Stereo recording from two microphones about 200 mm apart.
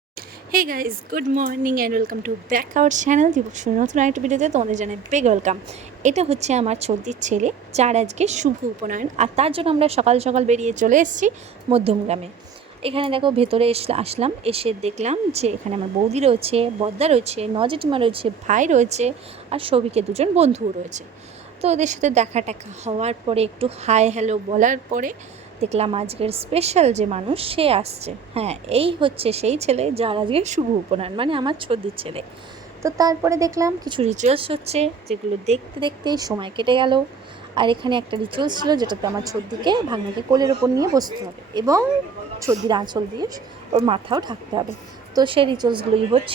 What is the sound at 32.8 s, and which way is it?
A woman's voice, 15° right (ahead or behind).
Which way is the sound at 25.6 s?
30° right (ahead or behind).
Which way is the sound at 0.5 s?
45° right (ahead or behind).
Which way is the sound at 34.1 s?
35° right (ahead or behind).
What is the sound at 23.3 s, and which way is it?
A woman's voice, 30° right (ahead or behind).